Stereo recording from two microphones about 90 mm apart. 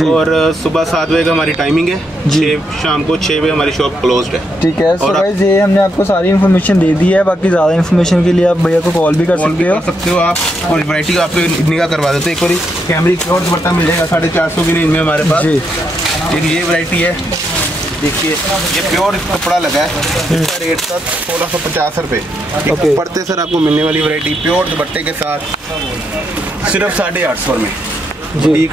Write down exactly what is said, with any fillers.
और सुबह सात बजे का हमारी टाइमिंग है, शाम को छः बजे हमारी शॉप क्लोज्ड है। ठीक है, सो गाइस ये हमने आपको सारी इन्फॉर्मेशन दे दी है। बाकी ज़्यादा इन्फॉर्मेशन के लिए आप भैया को कॉल भी कर सकते हो सकते हो आप और वैरायटी का आपको निगाह करवा देते हैं। एक बार कैमरे की और दुपट्टा मिल जाएगा साढ़े चार सौ की रेंज में हमारे पास। एक ये वैरायटी है, देखिए ये प्योर कपड़ा लगा है, इसका रेट था सोलह सौ पचास रुपये। पड़ते सर आपको मिलने वाली वैरायटी प्योर दुपट्टे के साथ सिर्फ साढ़े आठ सौ में।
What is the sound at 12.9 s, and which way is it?
Speech, 30° left (ahead or behind).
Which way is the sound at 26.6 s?
15° right (ahead or behind).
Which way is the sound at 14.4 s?
20° left (ahead or behind).